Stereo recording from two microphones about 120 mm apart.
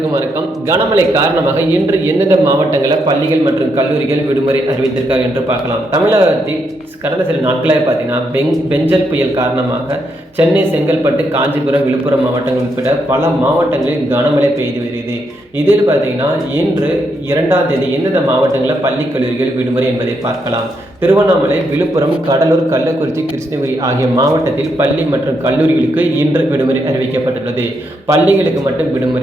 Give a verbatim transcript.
வணக்கம். கனமழை காரணமாக இன்று எந்தெந்த மாவட்டங்களில் பள்ளிகள் மற்றும் கல்லூரிகள் விடுமுறை அறிவித்திருக்காங்க என்று பார்க்கலாம். தமிழகத்தில் கடந்த சில நாட்களாக பார்த்தீங்கன்னா பெங் பெஞ்சல் புயல் காரணமாக சென்னை, செங்கல்பட்டு, காஞ்சிபுரம், விழுப்புரம் மாவட்டங்கள் உட்பட பல மாவட்டங்களில் கனமழை பெய்து வருகிறது. இதில் பார்த்தீங்கன்னா இன்று இரண்டாம் தேதி எந்தெந்த மாவட்டங்களில் பள்ளி கல்லூரிகள் விடுமுறை என்பதை பார்க்கலாம். திருவண்ணாமலை, விழுப்புரம், கடலூர், கள்ளக்குறிச்சி, கிருஷ்ணகிரி ஆகிய மாவட்டத்தில் பள்ளி மற்றும் கல்லூரிகளுக்கு இன்று விடுமுறை அறிவிக்கப்பட்டுள்ளது. பள்ளிகளுக்கு மட்டும் விடுமுறை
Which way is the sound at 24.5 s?
15° right (ahead or behind).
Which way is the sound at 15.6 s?
20° right (ahead or behind).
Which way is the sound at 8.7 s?
15° right (ahead or behind).